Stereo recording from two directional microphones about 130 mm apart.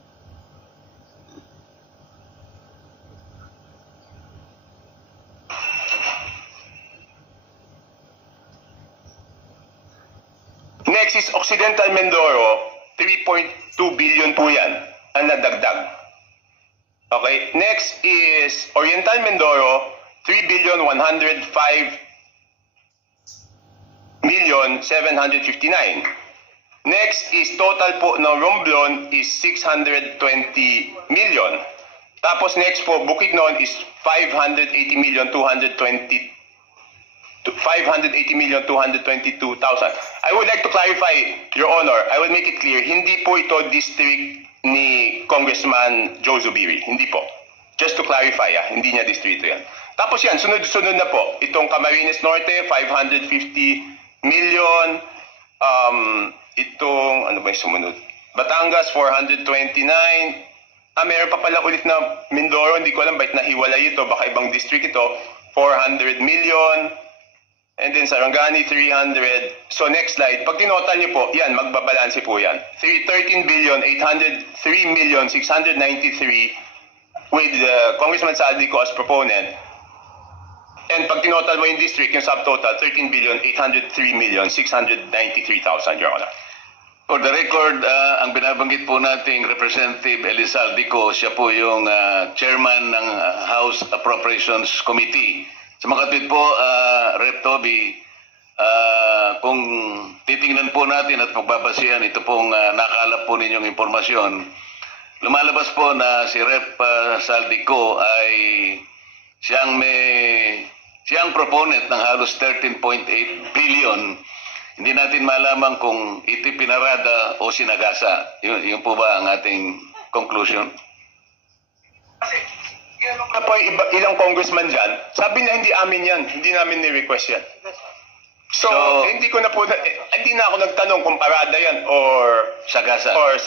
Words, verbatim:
Next is Occidental Mindoro, three point two billion po yan ang nadagdag. Okay, next is Oriental Mindoro, three billion one hundred five million seven hundred fifty-nine. Next is total po ng Romblon is six hundred twenty million. Tapos next po Bukidnon is five hundred eighty million two hundred twenty five hundred eighty million two hundred twenty-two thousand. I would like to clarify, Your Honor, I will make it clear, hindi po ito district ni Congressman Joe Zubiri. Hindi po. Just to clarify, ah, hindi niya distrito yan. Tapos yan, sunod-sunod na po. Itong Camarines Norte, five hundred fifty million. Um, itong, ano ba yung sumunod? Batangas, four hundred twenty-nine. Ah, meron pa pala ulit na Mindoro. Hindi ko alam bakit nahiwalay ito. Baka ibang district ito. four hundred million. And then Sarangani, three hundred. So next slide. Pag tinotal niyo po, yan, magbabalanse po yan. thirteen billion eight hundred three million six hundred ninety-three with uh, Congressman Saldico as proponent. And pag tinotal mo yung district, yung subtotal, thirteen billion eight hundred three million six hundred ninety-three thousand, Your Honor. For the record, uh, ang binabanggit po nating Representative Eli Saldico, siya po yung uh, chairman ng uh, House Appropriations Committee. Sa mga katwid po, uh, Rep Toby, uh, kung titingnan po natin at pagbabasihan ito pong uh, nakalap po ninyong impormasyon, lumalabas po na si Rep uh, Saldico ay siyang may siyang proponent ng halos thirteen point eight billion. Hindi natin malaman kung ito pinarada o sinagasa. Yun, yun po ba ang ating conclusion? Na po iba, ilang congressman dyan, sabi na hindi amin yan, hindi namin ni-request yan. So, so hindi ko na po, na, eh, hindi na ako nagtanong kung parada yan or sagasa. Or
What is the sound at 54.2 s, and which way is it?
A man's voice, 30° right (ahead or behind).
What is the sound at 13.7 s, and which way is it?
A man's voice, 30° right (ahead or behind).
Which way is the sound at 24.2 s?
30° right (ahead or behind).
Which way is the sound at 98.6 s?
25° right (ahead or behind).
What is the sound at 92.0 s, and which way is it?
A man's voice, 25° right (ahead or behind).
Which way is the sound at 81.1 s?
25° right (ahead or behind).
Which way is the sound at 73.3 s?
30° right (ahead or behind).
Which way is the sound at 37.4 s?
25° right (ahead or behind).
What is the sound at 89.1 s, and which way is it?
A man's voice, 30° right (ahead or behind).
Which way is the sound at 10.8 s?
30° right (ahead or behind).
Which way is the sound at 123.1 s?
30° right (ahead or behind).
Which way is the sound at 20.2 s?
25° right (ahead or behind).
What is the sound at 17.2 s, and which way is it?
A man's voice, 30° right (ahead or behind).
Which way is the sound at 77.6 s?
25° right (ahead or behind).